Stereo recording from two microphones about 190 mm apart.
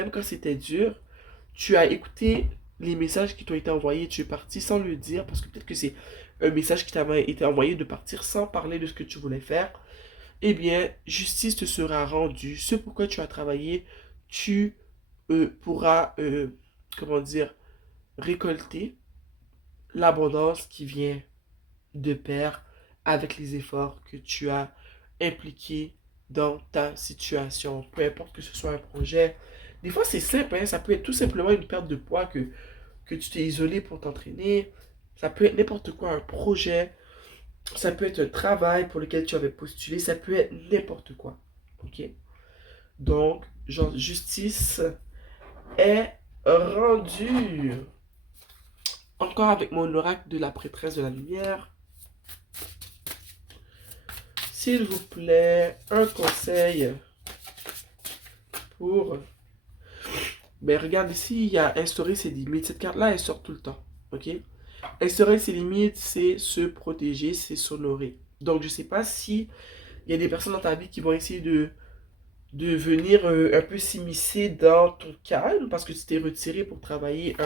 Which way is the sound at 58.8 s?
35° right (ahead or behind).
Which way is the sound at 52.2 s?
20° right (ahead or behind).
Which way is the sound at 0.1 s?
45° right (ahead or behind).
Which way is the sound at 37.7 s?
25° right (ahead or behind).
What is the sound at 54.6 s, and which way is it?
Speech, 35° right (ahead or behind).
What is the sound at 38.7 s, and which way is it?
Speech, 25° right (ahead or behind).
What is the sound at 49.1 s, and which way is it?
Speech, 30° right (ahead or behind).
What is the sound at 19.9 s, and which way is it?
Speech, 40° right (ahead or behind).